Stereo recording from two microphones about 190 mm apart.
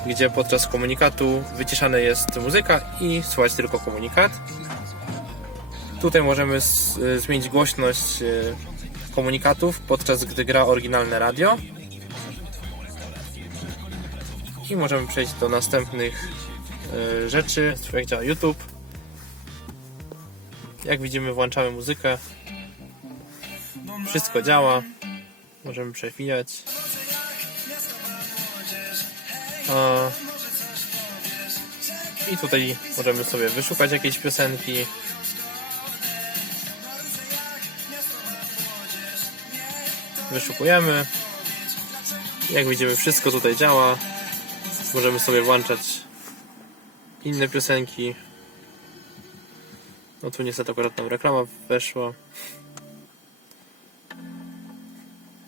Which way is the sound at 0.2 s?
65° right (ahead or behind).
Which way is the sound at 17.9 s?
45° right (ahead or behind).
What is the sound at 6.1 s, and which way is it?
Speech, 65° right (ahead or behind).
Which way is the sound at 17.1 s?
65° right (ahead or behind).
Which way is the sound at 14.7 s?
65° right (ahead or behind).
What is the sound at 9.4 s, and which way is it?
Speech, 65° right (ahead or behind).